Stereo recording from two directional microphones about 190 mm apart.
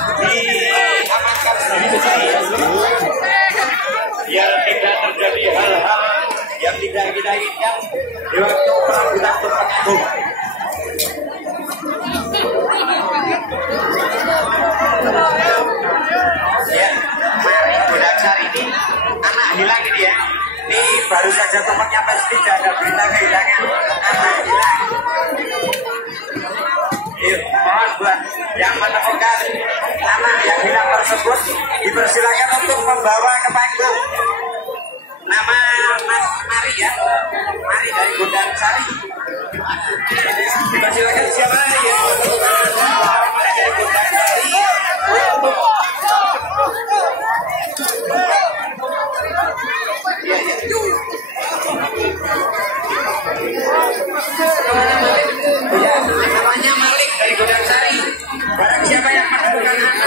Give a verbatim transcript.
biar tidak terjadi hal-hal yang tidak kita inginkan di waktu perambutan Tumpeng Agung. Ya, mari Budaksar ini anak hilang ini ya. Ini baru saja tumpengnya pasti tidak ada berita kehilangan anak hilang. Yuk, mohon buat yang menemukan anak yang hilang tersebut dipersilakan untuk membawa ke panggung. Nama Mas Mari ya, Mari dari Budaksari. Dipersilakan siapa ya? Mari dari Budaksari untuk ya ya. Ya, namanya Malik dari Budaksari. Barang siapa yang menemukan anak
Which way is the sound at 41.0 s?
50° right (ahead or behind).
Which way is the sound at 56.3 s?
25° right (ahead or behind).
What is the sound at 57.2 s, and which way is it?
Music, 45° right (ahead or behind).